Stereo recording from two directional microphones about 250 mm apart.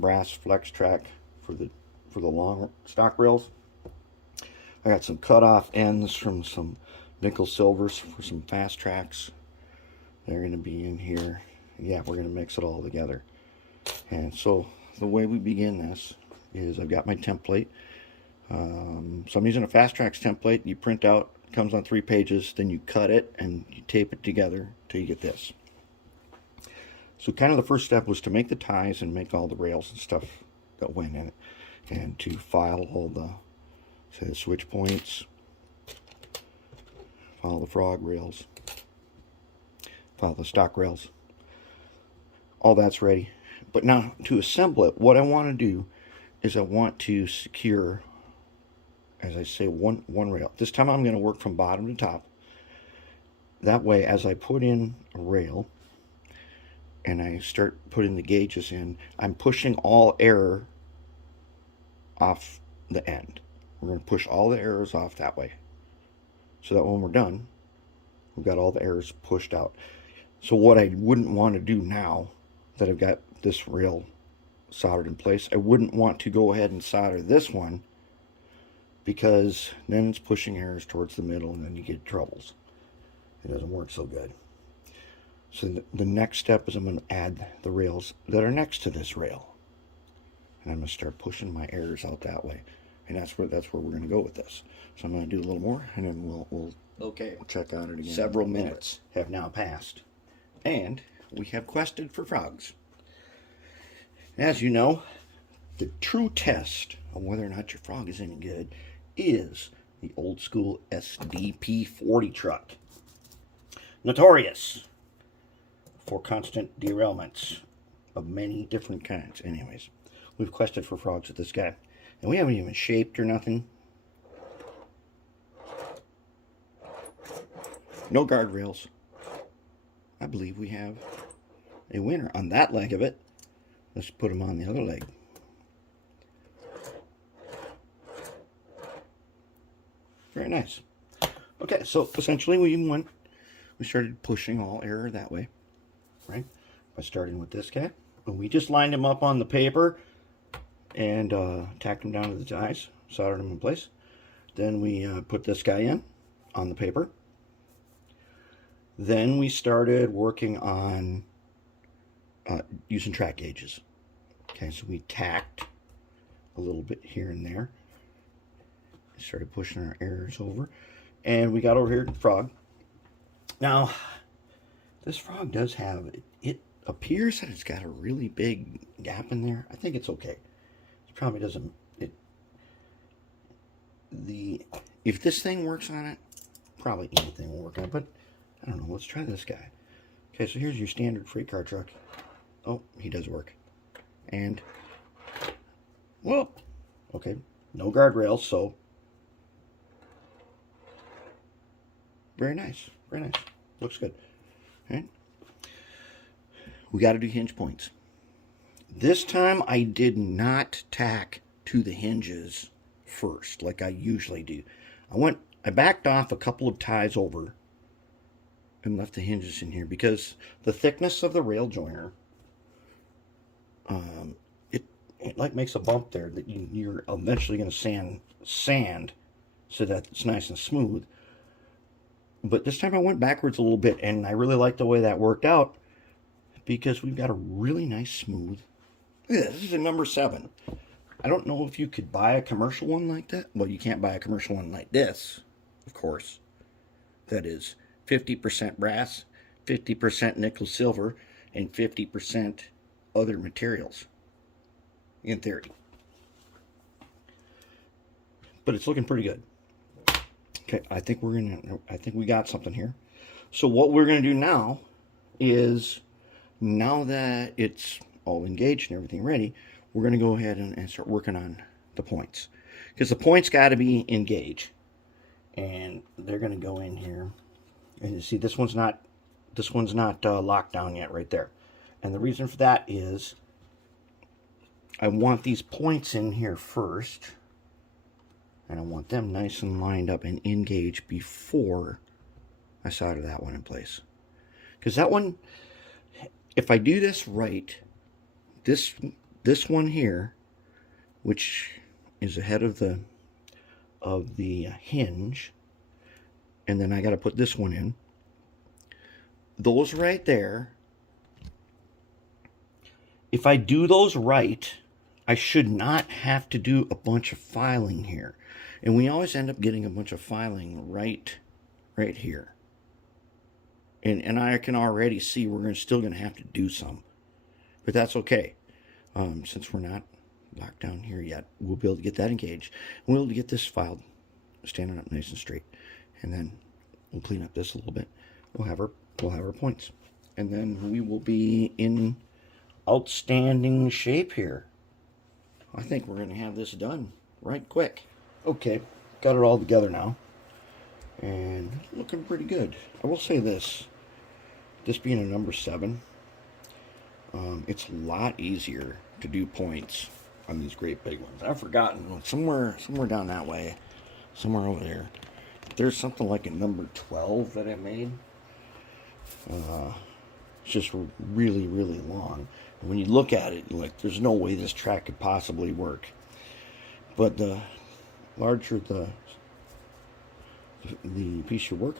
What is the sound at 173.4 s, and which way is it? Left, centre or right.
Speech, left.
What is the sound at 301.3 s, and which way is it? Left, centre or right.
A man's voice, left.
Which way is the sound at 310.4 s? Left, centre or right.
Left.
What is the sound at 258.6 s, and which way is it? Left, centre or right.
Speech, left.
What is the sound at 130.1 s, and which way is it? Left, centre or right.
Speech, left.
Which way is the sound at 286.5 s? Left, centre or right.
Centre.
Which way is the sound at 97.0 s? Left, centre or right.
Left.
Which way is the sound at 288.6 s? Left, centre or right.
Centre.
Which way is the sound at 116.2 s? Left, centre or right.
Left.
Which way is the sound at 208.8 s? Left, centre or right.
Left.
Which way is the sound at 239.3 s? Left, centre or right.
Left.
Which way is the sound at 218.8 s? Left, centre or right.
Left.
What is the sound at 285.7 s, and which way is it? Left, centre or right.
Speech, centre.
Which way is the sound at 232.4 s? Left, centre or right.
Left.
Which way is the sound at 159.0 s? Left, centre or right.
Left.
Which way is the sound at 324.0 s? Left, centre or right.
Left.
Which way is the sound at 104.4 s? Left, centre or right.
Left.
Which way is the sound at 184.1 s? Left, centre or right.
Left.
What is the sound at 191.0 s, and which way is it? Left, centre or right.
Speech, left.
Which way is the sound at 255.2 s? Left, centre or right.
Left.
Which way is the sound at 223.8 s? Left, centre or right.
Left.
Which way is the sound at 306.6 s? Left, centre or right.
Left.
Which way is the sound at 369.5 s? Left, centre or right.
Left.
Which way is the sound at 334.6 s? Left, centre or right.
Left.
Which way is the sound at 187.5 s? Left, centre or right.
Centre.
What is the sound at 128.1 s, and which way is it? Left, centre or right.
Speech, left.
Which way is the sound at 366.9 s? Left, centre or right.
Left.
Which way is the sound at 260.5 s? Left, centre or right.
Left.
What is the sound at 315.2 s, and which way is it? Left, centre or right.
Speech, left.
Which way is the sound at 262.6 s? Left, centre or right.
Left.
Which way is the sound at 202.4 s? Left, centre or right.
Left.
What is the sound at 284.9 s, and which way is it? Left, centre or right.
Speech, left.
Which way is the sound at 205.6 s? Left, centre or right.
Left.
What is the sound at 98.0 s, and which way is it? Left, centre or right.
Speech, left.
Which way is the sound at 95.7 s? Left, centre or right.
Left.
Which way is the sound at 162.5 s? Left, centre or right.
Left.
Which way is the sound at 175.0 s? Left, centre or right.
Left.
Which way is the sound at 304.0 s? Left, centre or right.
Left.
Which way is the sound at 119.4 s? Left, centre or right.
Left.